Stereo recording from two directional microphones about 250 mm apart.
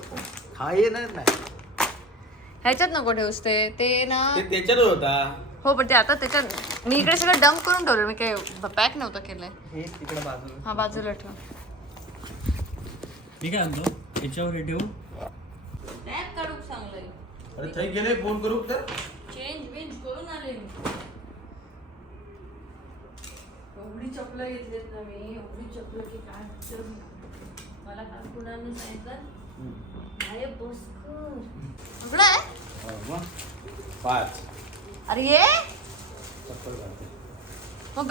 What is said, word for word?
हा येणार नाही ह्याच्यात नको ठेवूस ते ते ना त्याच्यात होता हो पण ते आता त्याच्यात मी इकडे सगळं डंप करून ठेवलं मी काय पॅक नव्हतं केलंय हे तिकडे बाजूला हा बाजूला ठेव मी काय आणतो याच्यावर हे ठेवू टॅप काढू सांगलंय अरे થઈ गेले फोन करू तर चेंज बिंज करून आले मी एवढी चपला घेतलीत ना मी एवढी चपला की काय मला काकुडांनी सांगितलं अरे बस कर उघडा आहे पाच अरे ये चप्पल घालते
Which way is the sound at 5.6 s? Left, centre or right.
Centre.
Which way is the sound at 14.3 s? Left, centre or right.
Left.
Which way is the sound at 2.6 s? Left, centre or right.
Centre.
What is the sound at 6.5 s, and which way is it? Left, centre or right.
A woman's voice, centre.